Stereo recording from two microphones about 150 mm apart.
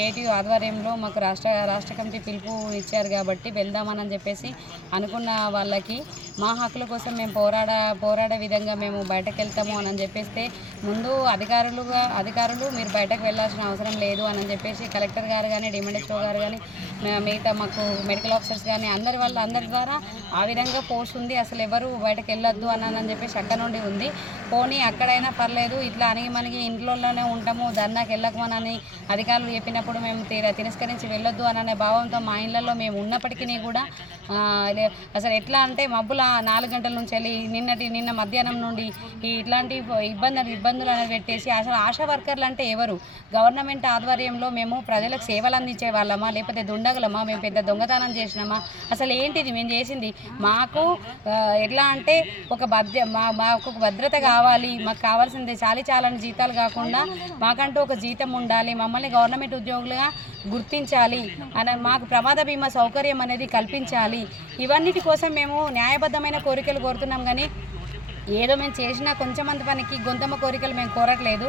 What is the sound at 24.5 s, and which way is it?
A woman's voice, 45° right (ahead or behind).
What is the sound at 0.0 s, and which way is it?
Speech, 40° right (ahead or behind).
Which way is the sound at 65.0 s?
50° right (ahead or behind).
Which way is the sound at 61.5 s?
50° right (ahead or behind).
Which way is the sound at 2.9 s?
40° right (ahead or behind).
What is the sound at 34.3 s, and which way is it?
A woman's voice, 45° right (ahead or behind).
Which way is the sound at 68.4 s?
55° right (ahead or behind).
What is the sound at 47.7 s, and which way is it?
Speech, 45° right (ahead or behind).